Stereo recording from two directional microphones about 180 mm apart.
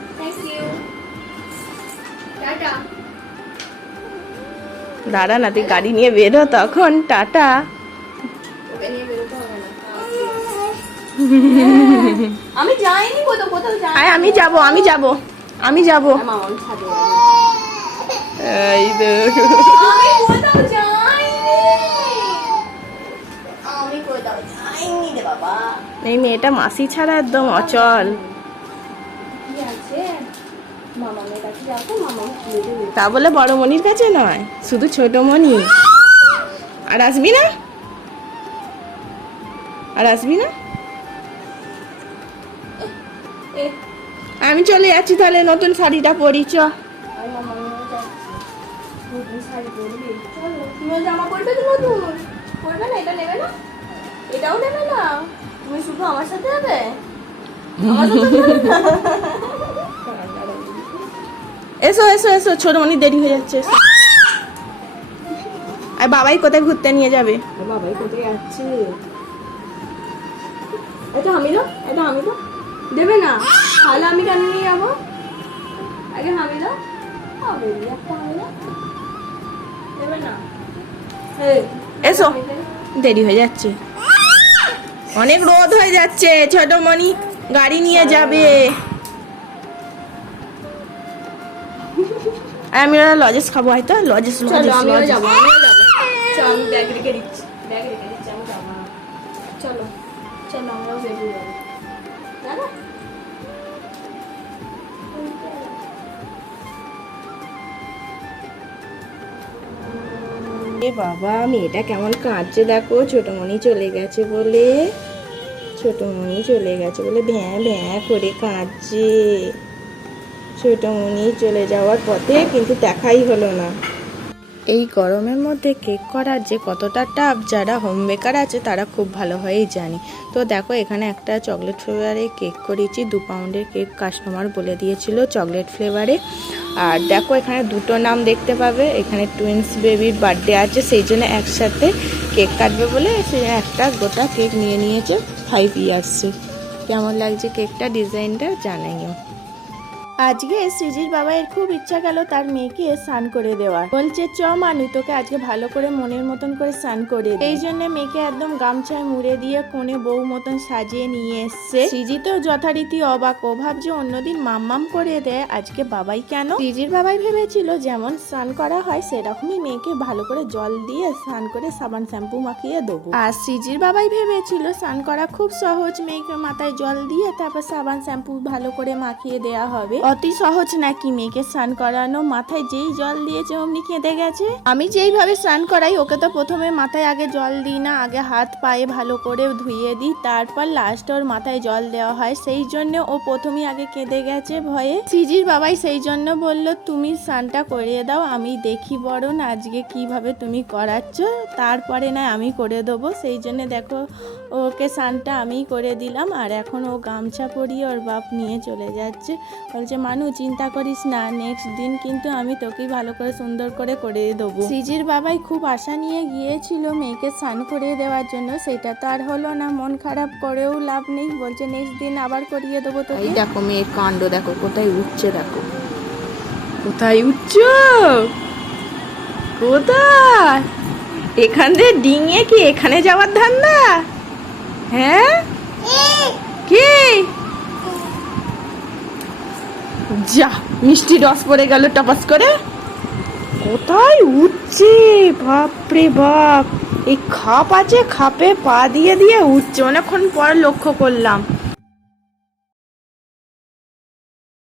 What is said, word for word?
Thank you, tata. দাঁড়া না, তুই গাড়ি নিয়ে বেরো তখন। টাটা। ওকে নিয়ে বেরোতে হবে না। আমি যাইনি কোথাও, কোথাও যাই। আয় আমি যাব, আমি যাব, আমি যাব। মামা আমি ছাদে যাবো। এই দেখো, আমি কোথাও যাইনি, আমি কোথাও যাইনি রে বাবা। এই মেয়েটা মাসি ছাড়া একদম অচল। কি আছে মামামের কাছে যাবো, মামা তা বলে বড় মনির কাছে নয়, শুধু ছোট মনি। আর আসবি না, আর আসবি না। আমি চলে যাচ্ছি তাহলে, নতুন শাড়িটা পরি। চ জামা পরবে তো নতুন, পরবে না? এটা নেবে না, এটাও নেবে না? তুমি শুধু আমার সাথে যাবে? এসো এসো এসো, ছোট মনি দেরি হয়ে যাচ্ছে। আর বাবাই কোথায় ঘুরতে নিয়ে যাবে? বাবাই কোথায় যাচ্ছে? এটা আমি তো, এটা আমি তো দেবে না, তাহলে আমি কেন নিয়ে যাবো? আগে আমি তো দেবে না। এসো, দেরি হয়ে যাচ্ছে, অনেক রোদ হয়ে যাচ্ছে। ছোট মনি গাড়ি নিয়ে যাবে। আমি ওরা লজেস খাবো, হয়তো লজেস লজেস আমিও যাবো, আমিও যাবো। চল আমি ব্যাগ রেখে দিচ্ছি, ব্যাগ রেখে দিচ্ছি, আমি যাবো না। চলো চলো আমরাও বেরিয়ে যাবো। দাদা এ বাবা, মেয়েটা কেমন কাঁদছে দেখো। ছোট মনি চলে গেছে বলে, ছোট মনি চলে গেছে বলে ভ্যাঁ ভ্যাঁ করে কাঁদছে। ছোট মনি চলে যাওয়ার পথে কিন্তু দেখাই হলো না। এই গরমের মধ্যে কেক করার যে কতটা টাফ, যারা হোম বেকার আছে তারা খুব ভালোভাবেই জানে। তো দেখো এখানে একটা চকলেট ফ্লেভারে কেক করেছি, দু পাউন্ডের কেক কাস্টমার বলে দিয়েছিল চকলেট ফ্লেভারে। আর দেখো এখানে দুটো নাম দেখতে পাবে, এখানে টুইন্স বেবির বার্থডে আছে, সেই জন্য একসাথে কেক কাটবে বলে সে একটা গোটা কেক নিয়ে নিয়েছে ফাইভ ইয়ার্সে। কেমন লাগছে কেকটা, ডিজাইনটা জানাইও। আজকে সৃজির বাবার খুব ইচ্ছা গেল তার মেয়েকে স্নান করে দেওয়ার। বলছে চ মানু তোকে আজকে ভালো করে মনের মতন করে স্নান করে। এই জন্য মেয়েকে একদম গামছায় মুড়ে দিয়ে কোণে বউ মতন সাজিয়ে নিয়ে এসছে। সৃজি তো যথারীতি অবাক, ও ভাবছে অন্যদিন মাম্মাম করে দেয়, আজকে বাবাই কেন? সৃজির বাবাই ভেবেছিল যেমন স্নান করা হয় সেরকমই মেয়েকে ভালো করে জল দিয়ে স্নান করে সাবান শ্যাম্পু মাখিয়ে দেবো। আর সৃজির বাবাই ভেবেছিল স্নান করা খুব সহজ, মেয়েকে মাথায় জল দিয়ে তারপর সাবান শ্যাম্পু ভালো করে মাখিয়ে দেওয়া হবে। অতি সহজ নাকি মেয়েকে স্নান করানো? মাথায় যেই জল দিয়েছে অমনি কেঁদে গেছে। আমি যেইভাবে স্নান করাই ওকে তো প্রথমে মাথায় আগে জল দিই না, আগে হাত পায়ে ভালো করে ধুইয়ে দিই, তারপর লাস্টে ওর মাথায় জল দেওয়া হয়। সেই জন্য ও প্রথমেই আগে কেঁদে গেছে ভয়ে। সৃজির বাবাই সেই জন্য বলল তুমি স্নানটা করিয়ে দাও, আমি দেখি বরং আজকে কিভাবে তুমি করাচ্ছ, তারপরে না আমি করে দেবো। সেই জন্য দেখো ওকে স্নানটা আমি করে দিলাম। আর এখন ও গামছা পরিয়ে ওর বাপ নিয়ে চলে যাচ্ছে, বলছে মানু চিন্তা করিস না, নেক্সট দিন কিন্তু আমি তোকেই ভালো করে সুন্দর করে করে দেবো। সৃজির বাবাই খুব আশা নিয়ে গিয়েছিল মেয়েকে স্নান করিয়ে দেওয়ার জন্য, সেটা তো আর হলো না, মন খারাপ করেও লাভ নেই, বলছে নেক্সট দিন আবার করিয়ে দেবো। তো এই দেখো মেয়ের কাণ্ড দেখো, কোথায় উঠছে দেখো, কোথায় উঠছ, কোথায়? এখান থেকে ডিঙিয়ে কি এখানে যাওয়ার ধান্দা? হ্যাঁ কি যা মিষ্টি রস পড়ে গেল টপাস করে। কোথায় উঠছে বাপরে বাপ, এই খাপ আছে, খাপে পা দিয়ে দিয়ে উঠছে, অনেকক্ষণ পর লক্ষ্য করলাম।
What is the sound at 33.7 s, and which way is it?
A woman's voice, 40° right (ahead or behind).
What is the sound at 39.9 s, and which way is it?
A woman's voice, 45° right (ahead or behind).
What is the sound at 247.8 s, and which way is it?
A woman's voice, 20° right (ahead or behind).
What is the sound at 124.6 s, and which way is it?
Speech, 20° left (ahead or behind).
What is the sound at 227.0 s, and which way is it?
Speech, 5° left (ahead or behind).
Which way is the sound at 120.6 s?
Centre (ahead or behind).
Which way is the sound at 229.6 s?
Centre (ahead or behind).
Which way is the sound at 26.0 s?
15° left (ahead or behind).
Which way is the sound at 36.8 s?
50° right (ahead or behind).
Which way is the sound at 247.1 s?
20° right (ahead or behind).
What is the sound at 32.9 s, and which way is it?
Speech, 15° right (ahead or behind).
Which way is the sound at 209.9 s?
30° right (ahead or behind).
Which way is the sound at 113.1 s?
5° right (ahead or behind).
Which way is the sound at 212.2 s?
30° right (ahead or behind).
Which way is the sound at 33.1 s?
25° right (ahead or behind).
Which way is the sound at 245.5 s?
Centre (ahead or behind).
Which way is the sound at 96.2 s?
40° right (ahead or behind).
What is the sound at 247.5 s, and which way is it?
A woman's voice, 5° right (ahead or behind).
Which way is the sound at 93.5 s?
50° right (ahead or behind).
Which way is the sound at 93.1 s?
30° right (ahead or behind).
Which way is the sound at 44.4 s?
60° right (ahead or behind).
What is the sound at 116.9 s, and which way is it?
Speech, centre (ahead or behind).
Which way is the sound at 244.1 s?
5° right (ahead or behind).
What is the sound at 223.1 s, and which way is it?
Speech, 25° left (ahead or behind).